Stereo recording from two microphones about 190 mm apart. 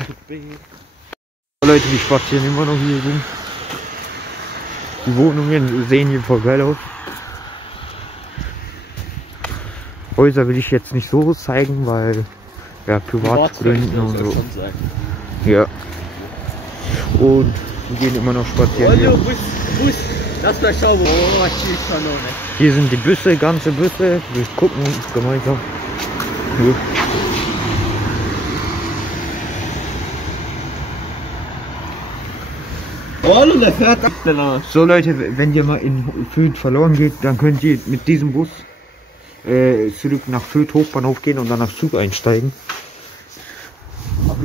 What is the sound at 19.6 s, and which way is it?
Speech, 55° left (ahead or behind).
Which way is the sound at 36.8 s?
15° left (ahead or behind).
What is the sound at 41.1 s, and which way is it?
Speech, 15° left (ahead or behind).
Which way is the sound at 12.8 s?
5° left (ahead or behind).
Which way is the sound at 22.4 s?
10° left (ahead or behind).